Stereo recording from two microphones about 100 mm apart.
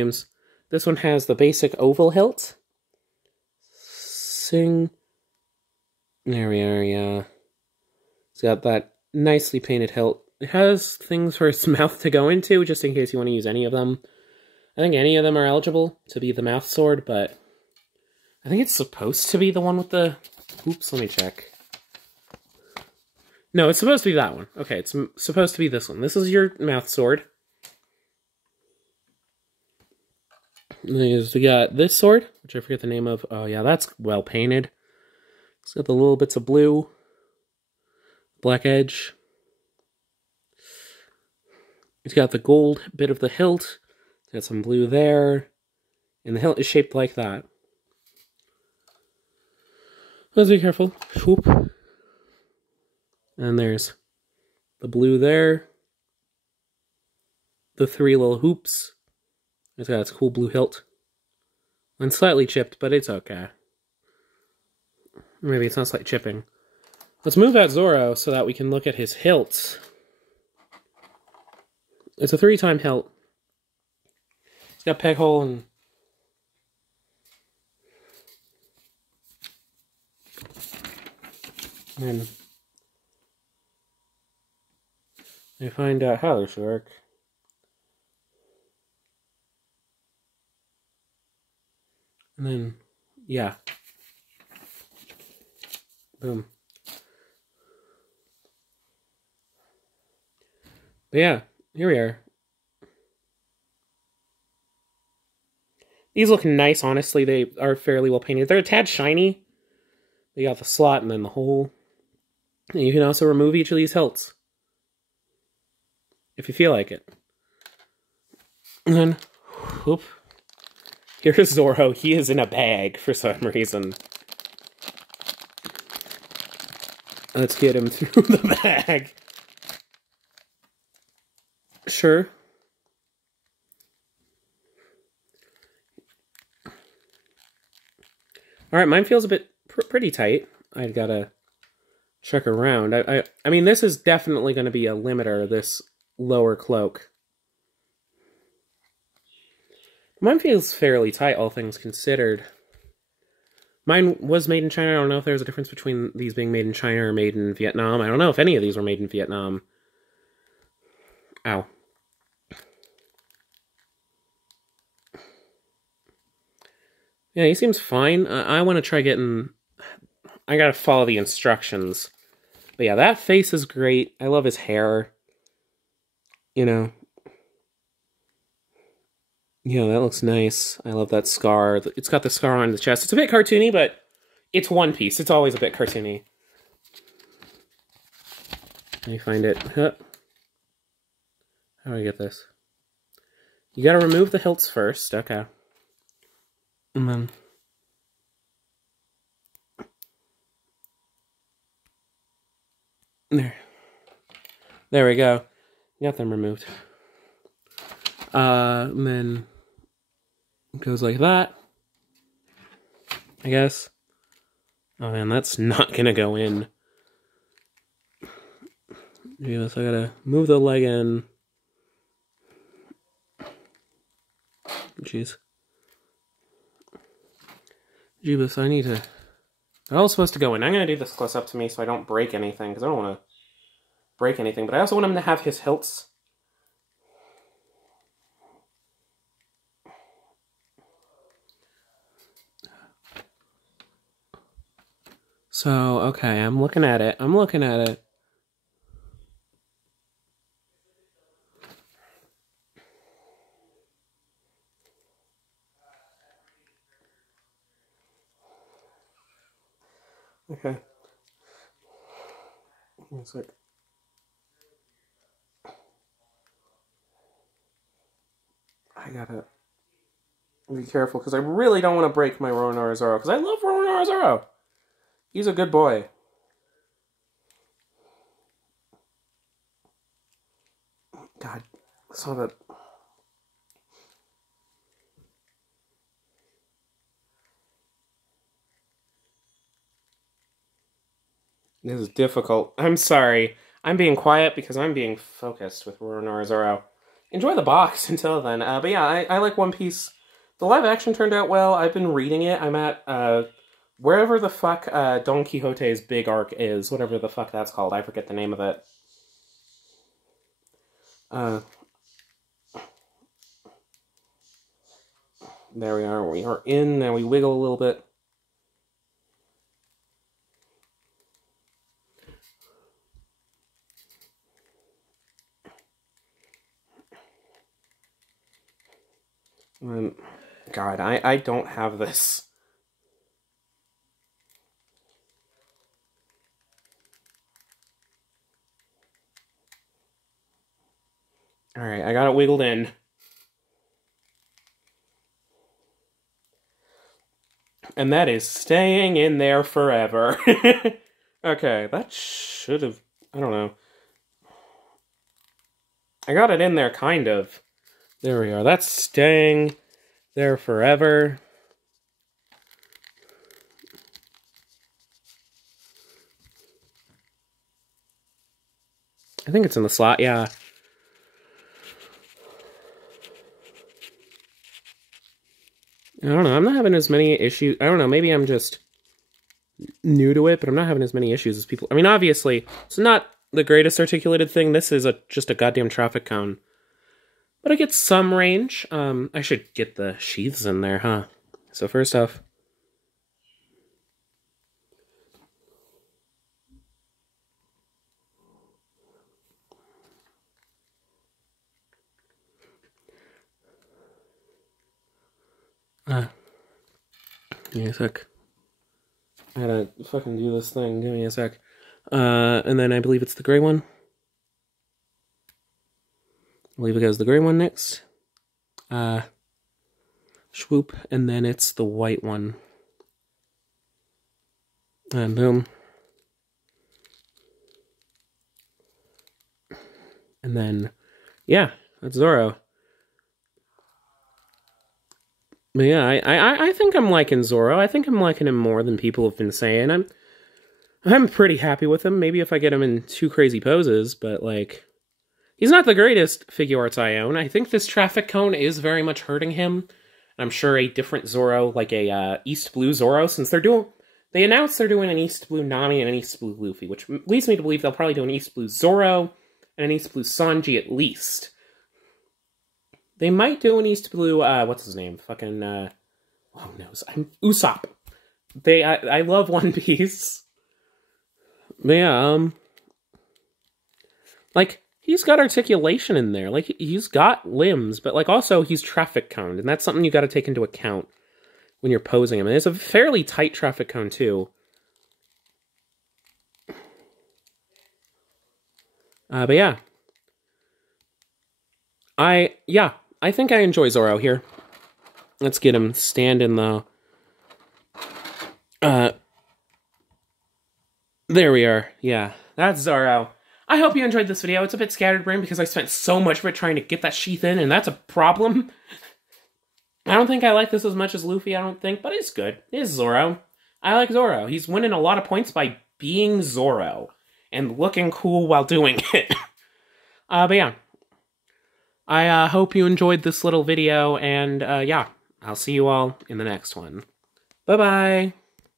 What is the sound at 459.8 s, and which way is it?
Speech, 35° right (ahead or behind).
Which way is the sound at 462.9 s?
25° right (ahead or behind).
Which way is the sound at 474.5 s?
20° right (ahead or behind).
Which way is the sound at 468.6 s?
30° right (ahead or behind).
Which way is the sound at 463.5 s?
40° right (ahead or behind).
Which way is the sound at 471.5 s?
25° right (ahead or behind).